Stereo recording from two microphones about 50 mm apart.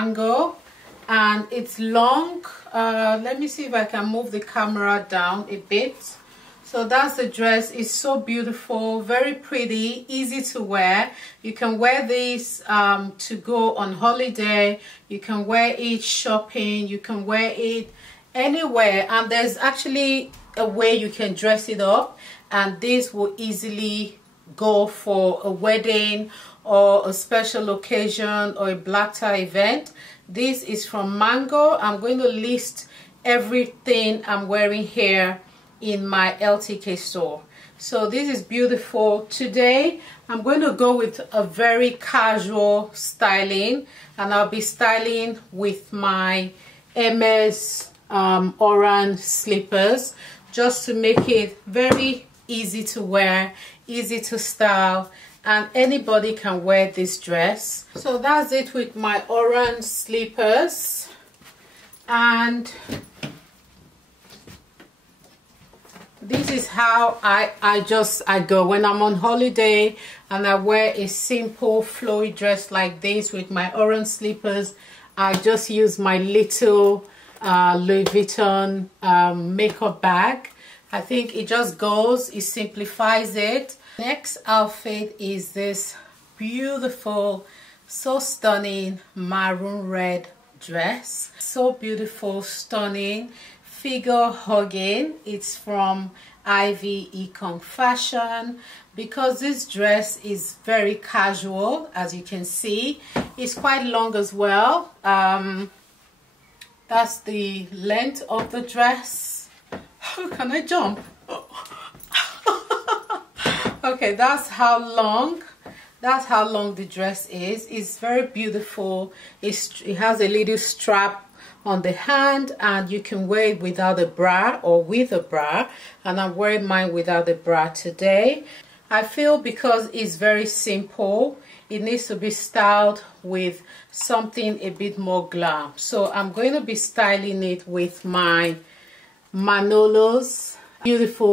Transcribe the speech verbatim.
mango, and it's long. Uh, let me see if I can move the camera down a bit. So that's the dress. It's so beautiful, very pretty, easy to wear. You can wear this um, to go on holiday. You can wear it shopping. You can wear it anywhere. And there's actually a way you can dress it up. And this will easily go for a wedding or a special occasion or a black tie event. This is from Mango. I'm going to list everything I'm wearing here in my L T K store. So this is beautiful. Today I'm going to go with a very casual styling, and I'll be styling with my Hermes um, Oran slippers, just to make it very easy to wear, easy to style, and anybody can wear this dress. So that's it with my Oran slippers. And this is how I, I just I go when I'm on holiday, and I wear a simple flowy dress like this with my orange slippers. I just use my little uh, Louis Vuitton um, makeup bag. I think it just goes, it simplifies it. Next outfit is this beautiful, so stunning maroon red dress. So beautiful, stunning, figure hugging. It's from Ivy Econ Fashion. Because this dress is very casual, as you can see, it's quite long as well. Um, that's the length of the dress. How can I jump? Okay, that's how long that's how long the dress is. It's very beautiful. It's, it has a little strap on the hand, and you can wear it without a bra or with a bra, and I'm wearing mine without a bra today. I feel because it's very simple, it needs to be styled with something a bit more glam. So I'm going to be styling it with my Manolos beautiful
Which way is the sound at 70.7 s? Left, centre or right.
Centre.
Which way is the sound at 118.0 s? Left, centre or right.
Centre.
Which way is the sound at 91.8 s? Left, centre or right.
Centre.